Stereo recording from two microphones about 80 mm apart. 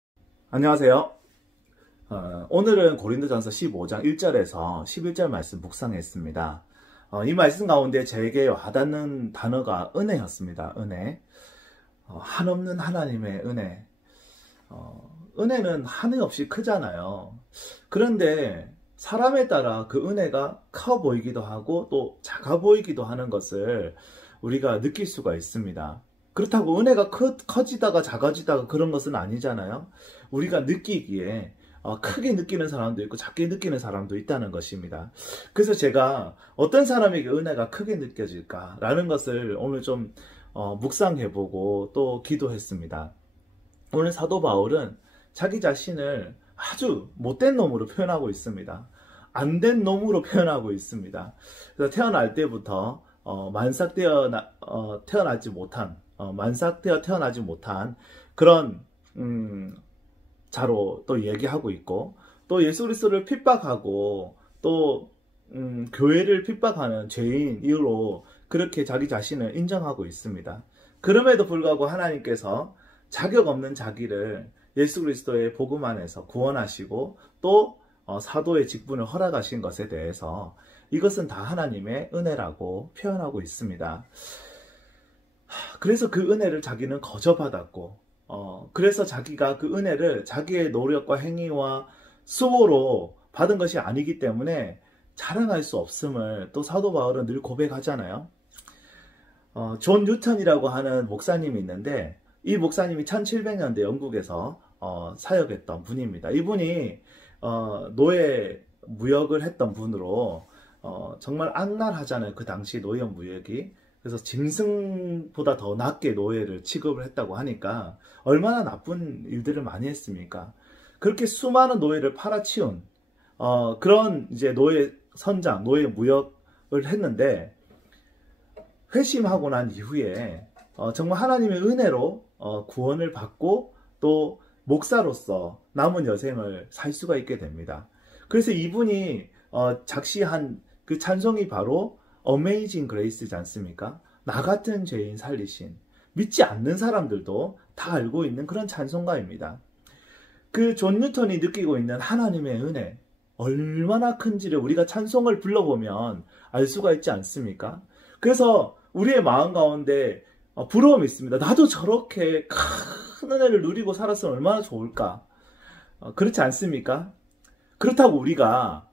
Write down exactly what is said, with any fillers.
안녕하세요. 어, 오늘은 고린도전서 십오 장 일 절에서 십일 절 말씀 묵상했습니다. 어, 이 말씀 가운데 제게 와닿는 단어가 은혜였습니다. 은혜. 어, 한없는 하나님의 은혜. 어, 은혜는 한없이 크잖아요. 그런데 사람에 따라 그 은혜가 커 보이기도 하고 또 작아 보이기도 하는 것을 우리가 느낄 수가 있습니다. 그렇다고 은혜가 커, 커지다가 작아지다가 그런 것은 아니잖아요. 우리가 느끼기에 어, 크게 느끼는 사람도 있고 작게 느끼는 사람도 있다는 것입니다. 그래서 제가 어떤 사람에게 은혜가 크게 느껴질까 라는 것을 오늘 좀 어, 묵상해보고 또 기도했습니다. 오늘 사도 바울은 자기 자신을 아주 못된 놈으로 표현하고 있습니다. 안된 놈으로 표현하고 있습니다. 그래서 태어날 때부터 어, 만삭되어 나, 어, 태어나지 못한 어, 만삭되어 태어나지 못한 그런 음, 자로 또 얘기하고 있고, 또 예수 그리스도를 핍박하고 또 음, 교회를 핍박하는 죄인 이유로 그렇게 자기 자신을 인정하고 있습니다. 그럼에도 불구하고 하나님께서 자격 없는 자기를 예수 그리스도의 복음 안에서 구원하시고 또 어, 사도의 직분을 허락하신 것에 대해서 이것은 다 하나님의 은혜라고 표현하고 있습니다. 그래서 그 은혜를 자기는 거저받았고, 어, 그래서 자기가 그 은혜를 자기의 노력과 행위와 수고로 받은 것이 아니기 때문에 자랑할 수 없음을 또 사도 바울은 늘 고백하잖아요. 어, 존 뉴턴이라고 하는 목사님이 있는데, 이 목사님이 천칠백 년대 영국에서 어, 사역했던 분입니다. 이분이 어, 노예 무역을 했던 분으로 어, 정말 악랄하잖아요. 그 당시 노예 무역이. 그래서 짐승보다 더 낮게 노예를 취급을 했다고 하니까 얼마나 나쁜 일들을 많이 했습니까? 그렇게 수많은 노예를 팔아치운 어, 그런 이제 노예 선장, 노예 무역을 했는데, 회심하고 난 이후에 어, 정말 하나님의 은혜로 어, 구원을 받고 또 목사로서 남은 여생을 살 수가 있게 됩니다. 그래서 이분이 어, 작시한 그 찬송이 바로 어메이징 그레이스지 않습니까? 나 같은 죄인 살리신, 믿지 않는 사람들도 다 알고 있는 그런 찬송가입니다. 그 존 뉴턴이 느끼고 있는 하나님의 은혜 얼마나 큰지를 우리가 찬송을 불러보면 알 수가 있지 않습니까? 그래서 우리의 마음 가운데 부러움이 있습니다. 나도 저렇게 큰 은혜를 누리고 살았으면 얼마나 좋을까? 그렇지 않습니까? 그렇다고 우리가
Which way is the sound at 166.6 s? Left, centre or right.
Right.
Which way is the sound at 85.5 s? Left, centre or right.
Right.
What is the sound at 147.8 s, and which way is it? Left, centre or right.
Speech, right.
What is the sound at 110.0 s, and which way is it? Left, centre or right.
Speech, right.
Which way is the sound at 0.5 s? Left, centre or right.
Right.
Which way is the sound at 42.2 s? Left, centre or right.
Right.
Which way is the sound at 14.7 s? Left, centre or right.
Centre.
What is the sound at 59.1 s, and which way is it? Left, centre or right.
Speech, right.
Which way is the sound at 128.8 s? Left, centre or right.
Right.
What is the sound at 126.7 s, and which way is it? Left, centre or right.
Speech, right.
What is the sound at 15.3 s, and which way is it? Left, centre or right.
Speech, centre.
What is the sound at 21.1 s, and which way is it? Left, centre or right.
Speech, right.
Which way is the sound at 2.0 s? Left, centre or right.
Right.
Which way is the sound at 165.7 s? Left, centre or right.
Right.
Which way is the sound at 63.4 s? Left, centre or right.
Right.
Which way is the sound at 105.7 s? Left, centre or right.
Centre.